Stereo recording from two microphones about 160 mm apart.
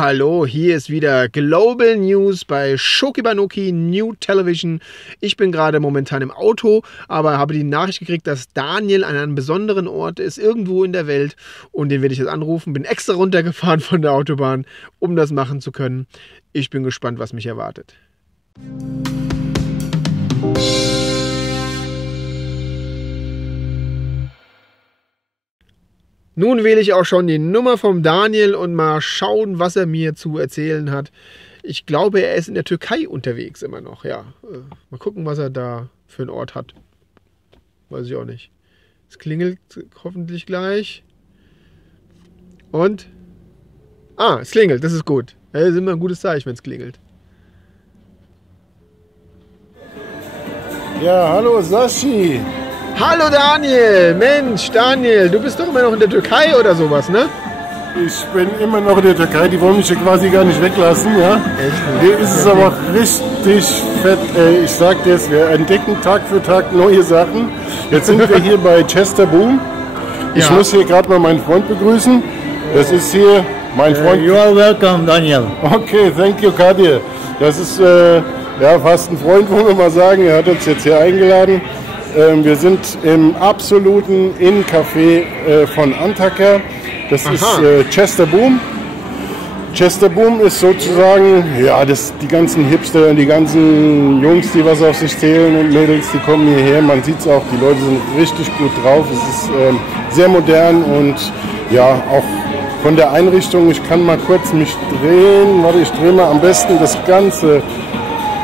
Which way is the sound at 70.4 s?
Centre (ahead or behind).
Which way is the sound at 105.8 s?
Centre (ahead or behind).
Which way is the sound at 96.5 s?
Centre (ahead or behind).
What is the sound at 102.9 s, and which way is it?
Speech, centre (ahead or behind).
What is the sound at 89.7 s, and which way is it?
Speech, centre (ahead or behind).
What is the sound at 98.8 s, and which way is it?
Speech, centre (ahead or behind).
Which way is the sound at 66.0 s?
10° right (ahead or behind).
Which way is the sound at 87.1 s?
Centre (ahead or behind).